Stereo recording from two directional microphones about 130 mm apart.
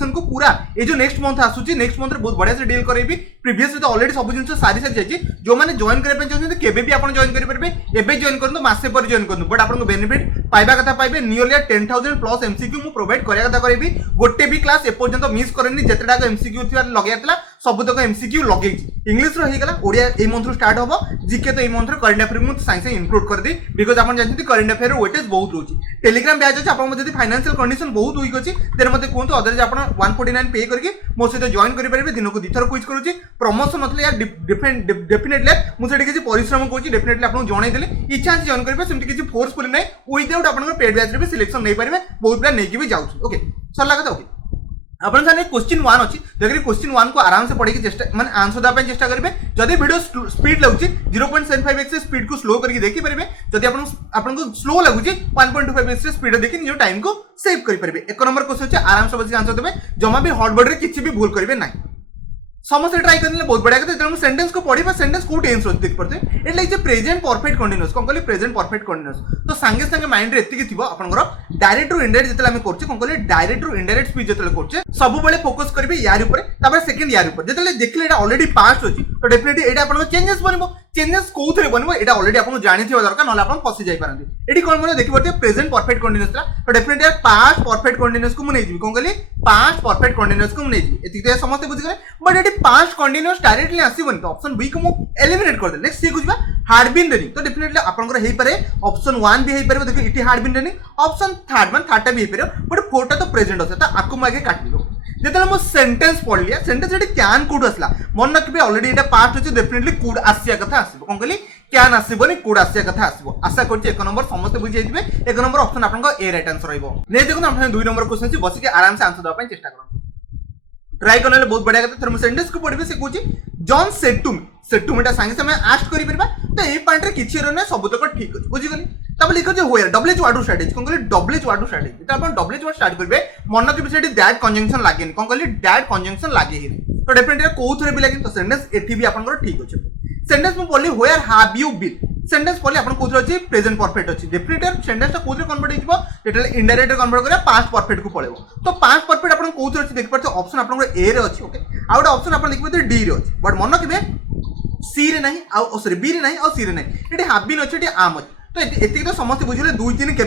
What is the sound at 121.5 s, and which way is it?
Speech, 5° left (ahead or behind).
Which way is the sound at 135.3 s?
40° left (ahead or behind).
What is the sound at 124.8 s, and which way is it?
Speech, 5° left (ahead or behind).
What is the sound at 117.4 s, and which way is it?
Speech, 10° left (ahead or behind).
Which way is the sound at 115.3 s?
5° left (ahead or behind).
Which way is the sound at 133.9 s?
40° left (ahead or behind).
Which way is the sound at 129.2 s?
5° left (ahead or behind).